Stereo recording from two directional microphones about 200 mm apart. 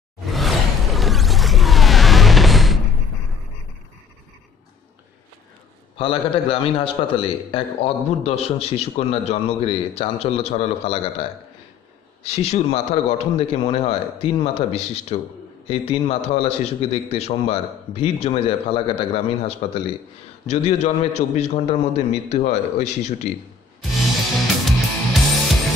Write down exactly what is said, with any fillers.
ফালাকাটা গ্রামীণ হাসপাতালে এক অদ্ভুত দর্শন শিশুকন্যার জন্ম ঘিরে চাঞ্চল্য ছড়ালো ফালাকাটায়। শিশুর মাথার গঠন দেখে মনে হয় তিন মাথা বিশিষ্ট। এই তিন মাথাওয়ালা শিশুকে দেখতে সোমবার ভিড় জমে যায় ফালাকাটা গ্রামীণ হাসপাতালে। যদিও জন্মের চব্বিশ ঘন্টার মধ্যে মৃত্যু হয় ওই শিশুটির।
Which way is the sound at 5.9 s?
25° left (ahead or behind).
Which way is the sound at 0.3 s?
Centre (ahead or behind).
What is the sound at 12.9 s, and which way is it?
A man's voice, 30° left (ahead or behind).